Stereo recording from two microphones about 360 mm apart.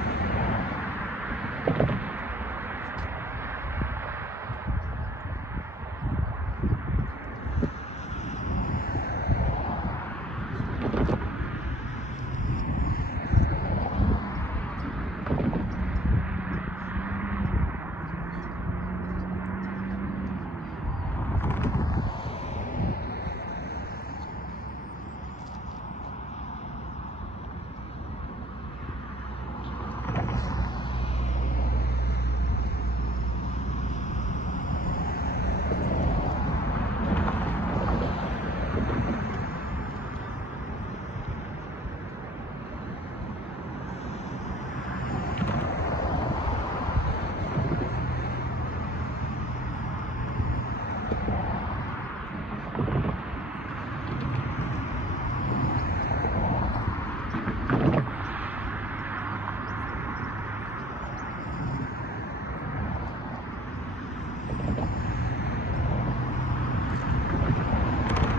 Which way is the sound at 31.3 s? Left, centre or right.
Left.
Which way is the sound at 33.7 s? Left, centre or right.
Centre.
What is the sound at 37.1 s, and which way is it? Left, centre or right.
Vehicle, centre.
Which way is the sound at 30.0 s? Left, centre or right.
Centre.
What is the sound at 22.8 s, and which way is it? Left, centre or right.
Vehicle, left.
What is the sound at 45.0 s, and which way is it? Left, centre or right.
Vehicle, left.